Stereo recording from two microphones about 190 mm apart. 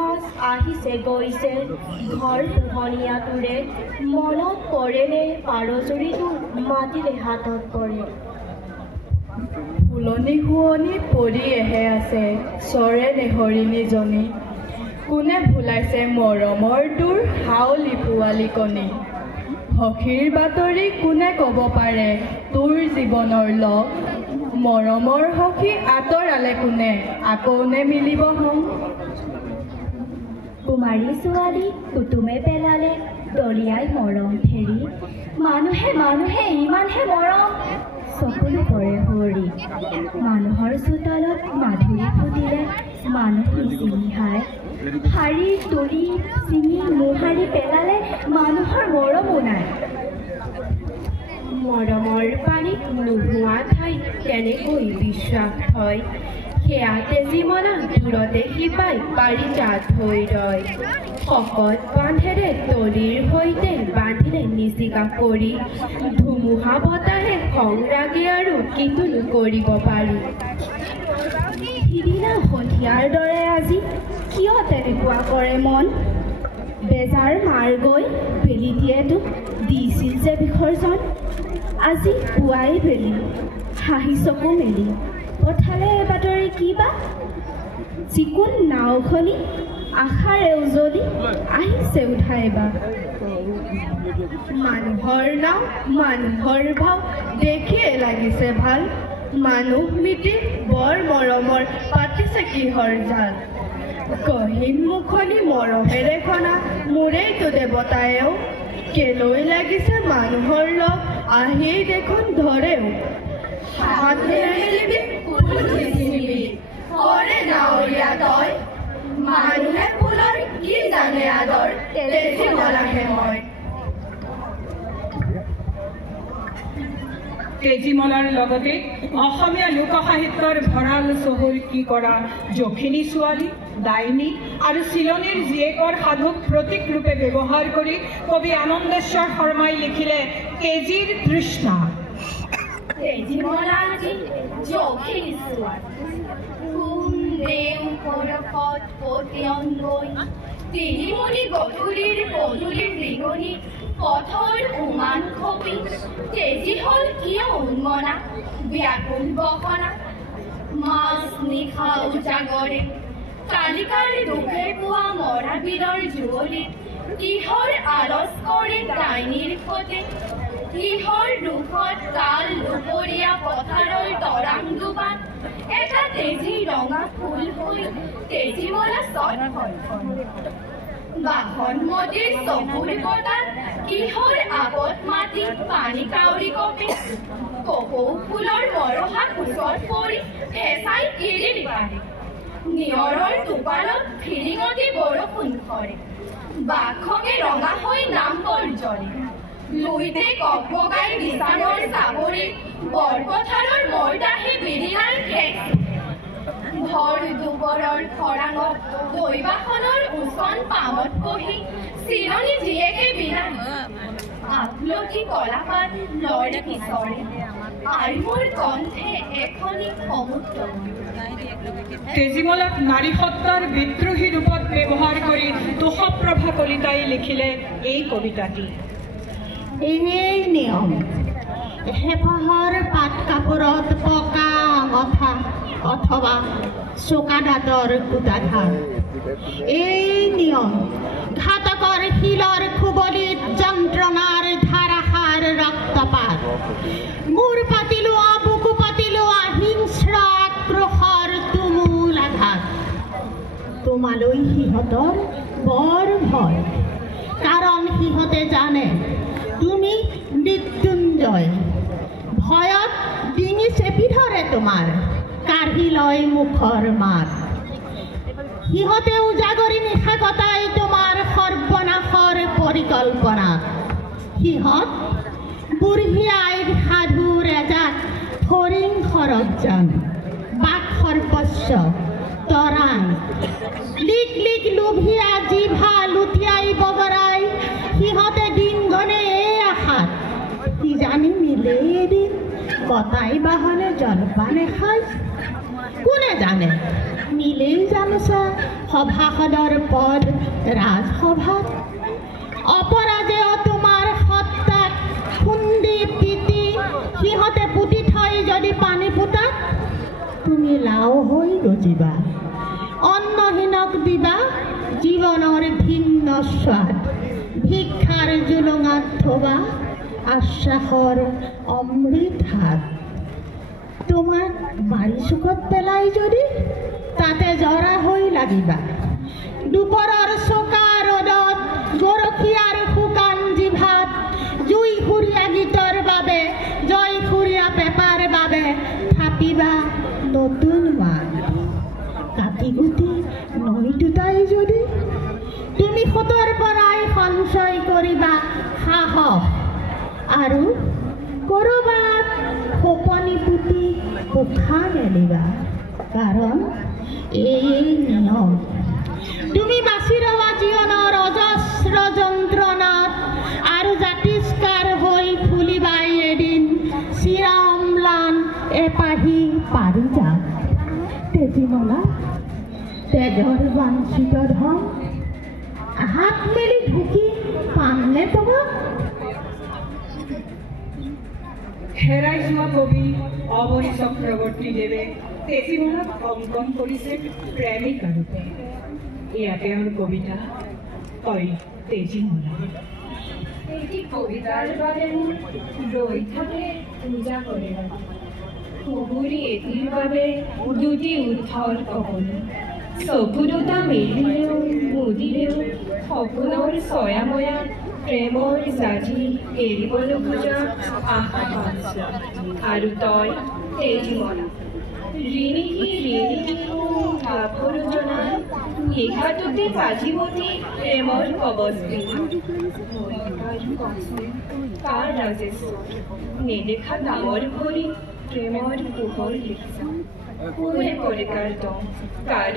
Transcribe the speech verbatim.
আহিছে গৈছে ঘৰ পোহনীয়া তোৰে মনত পৰেনে পাৰজৰিটো মাটিৰে হাতত পৰে ফুলনি শুৱনি পৰি এহে আছে চৰে নেহৰিণীজনী কোনে ভুলাইছে মৰমৰ তোৰ হাউলি পোৱালি কণী সখীৰ বাতৰি কোনে ক'ব পাৰে তোৰ জীৱনৰ লগ মৰমৰ সখী আঁতৰালে কোনে আকৌ নে মিলিব হম কুমাৰী ছোৱালী কুটুমে পেলালে দলিয়াই মৰম ফেৰি মানুহে মানুহে ইমানহে মৰম সকলো কৰে হৰি মানুহৰ চোতালত মাধুৰী ফুটিলে মানুহে চিঙিহায় শাৰী তুলি চিঙি মোহাৰি পেলালে মানুহৰ মৰমো নাই মৰমৰ পানীত নোহোৱা ঠাই কেনেকৈ বিশ্বাস হয় সেয়া তেজীমনা দূৰতে শিপাই পাৰিজাত হৈ ৰয় শকত বান্ধেৰে তলিৰ সৈতে বান্ধিলে নিচিকা কৰি ধুমুহা বতাহে খং ৰাগে আৰু কিটোনো কৰিব পাৰি সিদিনা সন্ধিয়াৰ দৰে আজি কিয় তেনেকুৱা কৰে মন বেজাৰ মাৰ গৈ বেলিটিয়েতো দিছিল যে বিসৰ্জন আজি পুৱাই বেলি হাঁহি চকু মেলি পঠালে বাতৰি কিবা চিকুণ নাওখনি আশাৰে উজলি আহিছে উঠাইবা মানুহৰ নাও মানুহৰ ভাও দেখিয়ে লাগিছে ভাল মানুহ মিতি বৰ মৰমৰ পাতিছে কিহৰ জাল কহিন মুখনি মৰমেৰে খনা মোৰেইতো দেৱতায়েও কেলৈ লাগিছে মানুহৰ লগ আহিয়েই দেখোন ধৰেও মানুহে ফুলৰ কি জানে আদৰ মই তেজীমলাৰ লগতে অসমীয়া লোক সাহিত্যৰ ভঁৰাল চহৰ কি কৰা যখিনী ছোৱালী ডাইনী আৰু চিলনীৰ জীয়েকৰ সাধুক প্ৰতীক ৰূপে ব্যৱহাৰ কৰি কবি আনন্দেশ্বৰ শৰ্মাই লিখিলে তেজীৰ তৃষ্ণা তেজীমলাৰ যখিনী ছোৱালী তিনিমণি গধূলিৰ পদূলিৰ ৰিঙনি পথৰ উমান খপি তেজী হল কিয় উন্মনা ব্যাকুল বকনা মাছ নিশা উজাগৰে কালিকাৰ দুখে পোৱা মৰা বীৰৰ জুৱলীত কিহৰ আলস কৰে ডাইনীৰ সতে কিহৰ দুখত কাল দুপৰীয়া পথাৰৰ তৰাং দুবান এটা তেজী ৰঙা ফুল হৈ তেজীমলা চট হয় বাহনমতীৰ চকুৰ পতাত কিহৰ আগত মাতি পানী কাউৰী কপি কপৌ ফুলৰ মৰহা কোচত পৰি ফেঁচাই কিৰিলি পাৰি নিয়ৰৰ টোপালত ফিৰিঙতি বৰষুণ কৰে বাঘকে ৰঙা হৈ নামবৰ জ্বলে লুইতে কক বগাই নিচানৰ চাপৰি বৰপথাৰৰ মৰ্দাহে বিৰিণাৰ ঠেক ভৰ দুপৰৰ খৰাঙত দৈবাখনৰ ওচন পামত বহি চিলনী জীয়েকে বিনা আপলতি কলাপাত লৰে কিশোৰে আৰু মোৰ কণ্ঠে এখনি সমুদ্ৰ তেজীমলাক নাৰী সত্তাৰ বিদ্ৰোহী ৰূপত ব্যৱহাৰ কৰি তুষপ্ৰভা কলিতাই লিখিলে এই কবিতাটি এই নিয়ম হেঁপাহৰ পাত কাপোৰত পকা অঙঠা অথবা চোকা দাঁতৰ কুটাধাৰ এই নিয়ম ঘাতকৰ শিলৰ খুবলিত যন্ত্ৰণাৰ ধাৰাসাৰ ৰক্তপাত মূৰ পাতি লোৱা বুকু পাতি লোৱা হিংস্ৰ আক্ৰোশৰ তুমুল আঘাত তোমালৈ সিহঁতৰ বৰ ভয় কাৰণ সিহঁতে জানে তুমি মৃত্যুঞ্জয় ভয়ত ডিঙি চেপি ধৰে তোমাৰ কাঢ়ি লয় মুখৰ মাত সিহঁতে উজাগৰি নিশা কটাই তোমাৰ সৰ্বনাশৰ পৰিকল্পনাত সিহঁত বুঢ়ী আইৰ সাধুৰ এজাক ফৰিং সৰবজান বাক সৰ্বস্ব তৰাং লিক লিক লোভিয়া জিভা লুটিয়াই বগৰাই সিহঁতে দিন গণে এই আশাত কিজানি মিলে এদিন কটাই বাহনে জলপান এসাঁজ কোনে জানে মিলেই জানোচা সভাসদৰ পদ ৰাজসভাত অপৰাজেয় তোমাৰ সত্তাক খুন্দি পিটি সিহঁতে পুতি থৈ যদি পানী পুতাত তুমি লাও হৈ গজিবা অন্নহীনক দিবা জীৱনৰ ভিন্ন স্বাদ ভিক্ষাৰ জুলুঙাত থবা আশ্বাসৰ অমৃত হাত তোমাক বাৰী চুকত পেলাই যদি তাতে জৰা হৈ লাগিবা দুপৰৰ চোকা ৰ'দত গৰখীয়াৰ শুকান জিভাত জুই সুৰীয়া গীতৰ বাবে জয় সুৰীয়া পেপাৰ বাবে থাপিবা নতুন মান কাটি কুটি নৈ দুটাই যদি তুমি সতৰ পৰাই সঞ্চয় কৰিবা সাহস আৰু কৰবাত খোপনি পুতি পোখা মেলিবা কাৰণ এই নিয়ম তুমি বাচি ৰবা জীৱনৰ অজস্ৰ যন্ত্ৰণাত আৰু জাতিষ্কাৰ হৈ ফুলিবাই এদিন চিৰাম্লান এপাহি পাৰি যা তেজীমলা তেজৰ বাঞ্ছিত ধন হাত মেলি ঢুকি পামনে তোমাক হেৰাই যোৱা কবি অৱনী চক্ৰৱৰ্তী দেৱে তেজীমলাক অংকন কৰিছে প্ৰেমিকা ৰূপে এয়া তেওঁৰ কবিতা হয় তেজীমলা এই কবিতাৰ বাবে মোৰ ৰৈ থাকে পূজা কৰিব শহুৰী এটিৰ বাবে দুটি উঠল কপনি চকু দুটা মেলিলেও মুদিলেও সপোনৰ ছয়াময়া প্ৰেমৰ জাজি এৰিবলৈ খোজা আশা পাইছ আৰু তই তেজীমলা ৰিণিকি ৰিণিকি গাভৰু জনাই নিশাটোতে পাজিবতি প্ৰেমৰ কবচি কাৰ ৰাজেশ্বৰ নেদেখা ডাঙৰ ভৰি প্ৰেমৰ পোহৰ লিখিছা কোনে কৰে কাৰ দম কাৰ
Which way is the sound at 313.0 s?
65° left (ahead or behind).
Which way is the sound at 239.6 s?
70° left (ahead or behind).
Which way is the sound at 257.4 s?
70° left (ahead or behind).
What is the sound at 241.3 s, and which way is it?
Music, 65° left (ahead or behind).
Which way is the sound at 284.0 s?
70° left (ahead or behind).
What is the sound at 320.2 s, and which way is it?
A woman's voice, 65° left (ahead or behind).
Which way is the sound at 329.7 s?
65° left (ahead or behind).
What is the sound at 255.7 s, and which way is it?
A woman's voice, 70° left (ahead or behind).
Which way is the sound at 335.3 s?
65° left (ahead or behind).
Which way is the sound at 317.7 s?
65° left (ahead or behind).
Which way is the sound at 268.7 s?
70° left (ahead or behind).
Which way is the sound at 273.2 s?
70° left (ahead or behind).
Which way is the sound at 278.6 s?
70° left (ahead or behind).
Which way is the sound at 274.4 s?
70° left (ahead or behind).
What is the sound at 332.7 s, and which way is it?
Music, 65° left (ahead or behind).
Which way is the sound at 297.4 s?
70° left (ahead or behind).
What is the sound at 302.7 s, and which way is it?
Music, 70° left (ahead or behind).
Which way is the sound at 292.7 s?
70° left (ahead or behind).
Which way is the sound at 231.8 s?
65° left (ahead or behind).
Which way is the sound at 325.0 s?
70° left (ahead or behind).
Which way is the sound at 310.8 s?
70° left (ahead or behind).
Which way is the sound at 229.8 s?
20° left (ahead or behind).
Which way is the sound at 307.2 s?
70° left (ahead or behind).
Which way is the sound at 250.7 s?
70° left (ahead or behind).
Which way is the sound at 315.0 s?
65° left (ahead or behind).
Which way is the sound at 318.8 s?
65° left (ahead or behind).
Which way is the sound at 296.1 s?
70° left (ahead or behind).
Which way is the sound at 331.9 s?
65° left (ahead or behind).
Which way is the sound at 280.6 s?
70° left (ahead or behind).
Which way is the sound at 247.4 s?
70° left (ahead or behind).